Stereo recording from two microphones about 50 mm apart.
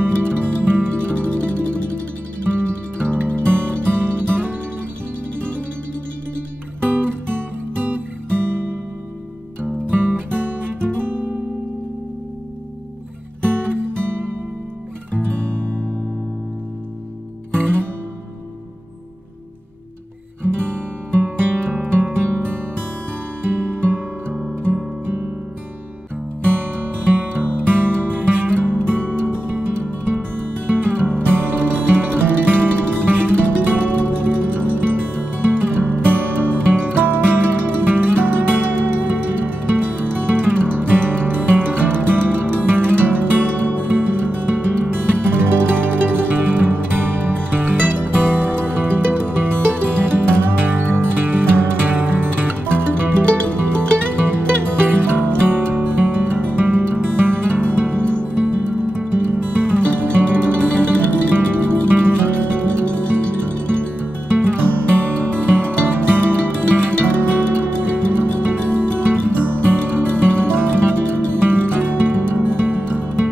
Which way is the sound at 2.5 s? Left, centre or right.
Right.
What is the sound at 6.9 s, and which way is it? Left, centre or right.
Music, right.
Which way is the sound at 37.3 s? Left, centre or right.
Right.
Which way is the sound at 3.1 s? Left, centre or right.
Right.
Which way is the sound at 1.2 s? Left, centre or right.
Left.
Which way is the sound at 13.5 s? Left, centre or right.
Right.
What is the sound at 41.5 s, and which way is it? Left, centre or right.
Music, right.